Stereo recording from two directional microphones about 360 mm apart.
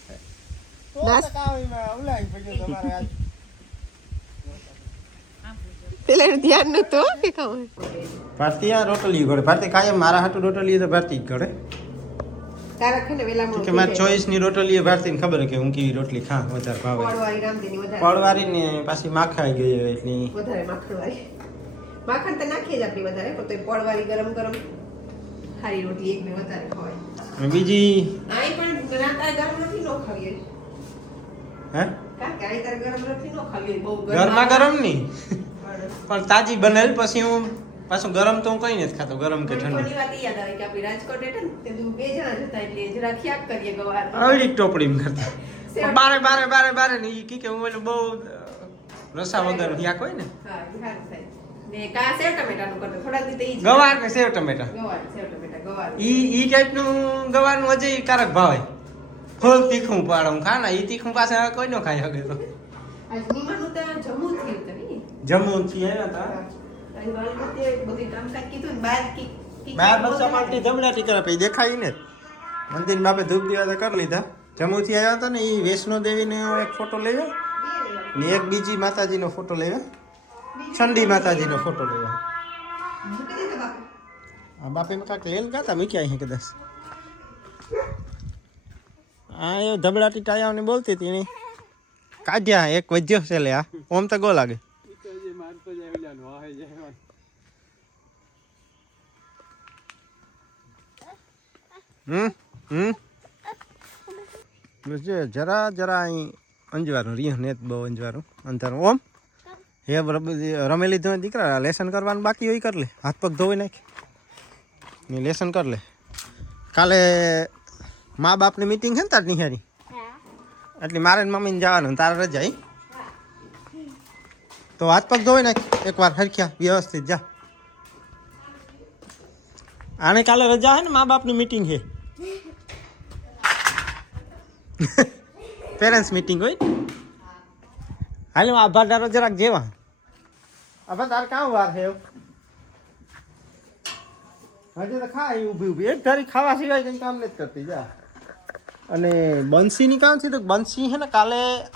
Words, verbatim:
પેલા ધ્યાન નતું કે ખાવ ભારતી આ રોટલી ઘડે ભારતી કાયમ મારા હાટુ રોટલી તો ભારતી જ ઘડે તારા ખને વેલામાં કે માર ચોઈસ ની રોટલી ભારતી ને ખબર કે હું કેવી રોટલી ખા વધારે ભાવે પડવારી રામદીની વધારે પડવારી ને પાછી માખાઈ ગઈ એટલી વધારે માખણવારી માખણ તો નાખી જ આપણી વધારે તો પડવારી ગરમ ગરમ ખારી રોટલી એક બે વધારે ખવાય બીજી આઈ પણ રાતા ગરમ નથી નો ખાવીએ હે કા કે આઈ તાર ગરમ નથી નો ખાવીએ બહુ ગરમા ગરમ ની પણ તાજી બનેલ પછી હું પાછું ગરમ તો હું કઈ નથી ખાતો ગરમ કે ઠંડુ મને વાત યાદ આવે કે આપણી રાજકોટ એટલે તે દુ બે જણા જતા એટલે જરા ખ્યાક કરીએ ગવાર આવડી ટોપડીમાં કરતા બારે બારે બારે બારે ને ઈ કે હું ઓલું બહુ રસા વગર ખ્યાક હોય ને હા સારું થાય ને કા સેવ ટમેટાનું કરતો થોડા દી ઈ ગવાર ને સેવ ટમેટા ગવાર સેવ ટમેટા ગવાર ઈ ઈ ટાઈપનું ગવારનું અજય કારક ભાવે ફૂલ તીખું પાડમ ખાના ઈ તીખું પાસે કોઈ નો ખાઈ શકે તો આજ નીમાનું તો જમુ થી ઉતરી જમુ થી આવ્યા તા આઈ વાળ કરતે બધી કામ કાજ કીધું ને બાર કી બાર બચ્ચા માટે જમણા ટીકરા પઈ દેખાઈ ને મંદિર બાપે ધૂપ દીવા કરી લીધા જમુ થી આવ્યા હતા ને ઈ વૈષ્ણો દેવીનો એક ફોટો લેવ્યો ને એક બીજી માતાજીનો ફોટો લેવ્યો ચંડી માતાજીનો ફોટો લેવ્યો આ બાપે મે કાક લેલ ગાતા મે ક્યાં હે કદાચ આયો ધબડાટી ટાયાઓને બોલતી હતી ને કાઢ્યા એક વજ્યો છે લે આ ઓમ તો ગો લાગે હમ હમ બસ જરા જરા અહીં અંજવારું રીહ ને બહુ અંજવારું અંધારું ઓમ હે રમેલી ધો દીકરા લેસન કરવાનું બાકી હોય કરી લે હાથ પગ ધોઈ નાખ ને લેસન કરી લે કાલે મા બાપની મીટિંગ છે ને તાર નિહારી એટલે મારે ને મમ્મીને જવાનું તારે રજા તો હાથ પગ ધોઈ નાખ એકવાર હરખ્યા વ્યવસ્થિત જા આને કાલે રજા હે ને મા બાપની મીટિંગ છે પેરેન્ટ્સ મીટિંગ હોય હાલો આભાર ડારો જરાક જેવા આભાર તાર કાં વાર છે હજે તો ખાઈ ઊભી ઊભી એક ધારી ખાવા સિવાય કંઈ કામ નથી કરતી જા અને બંસીની કામ છે તો બંસી છે ને કાલે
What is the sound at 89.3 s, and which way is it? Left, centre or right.
A man's voice, centre.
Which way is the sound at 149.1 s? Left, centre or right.
Right.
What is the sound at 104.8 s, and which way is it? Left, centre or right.
Speech, centre.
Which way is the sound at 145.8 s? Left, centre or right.
Centre.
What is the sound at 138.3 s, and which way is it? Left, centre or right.
Speech, centre.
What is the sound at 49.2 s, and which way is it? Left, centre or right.
A man's voice, centre.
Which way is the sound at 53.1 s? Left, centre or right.
Centre.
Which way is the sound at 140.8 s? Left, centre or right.
Centre.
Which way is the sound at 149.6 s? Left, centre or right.
Centre.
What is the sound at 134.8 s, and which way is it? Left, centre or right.
Speech, centre.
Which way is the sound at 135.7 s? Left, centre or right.
Centre.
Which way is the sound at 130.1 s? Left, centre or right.
Centre.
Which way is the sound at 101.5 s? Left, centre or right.
Centre.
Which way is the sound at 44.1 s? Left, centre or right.
Centre.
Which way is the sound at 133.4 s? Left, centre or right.
Centre.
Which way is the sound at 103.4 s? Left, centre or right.
Centre.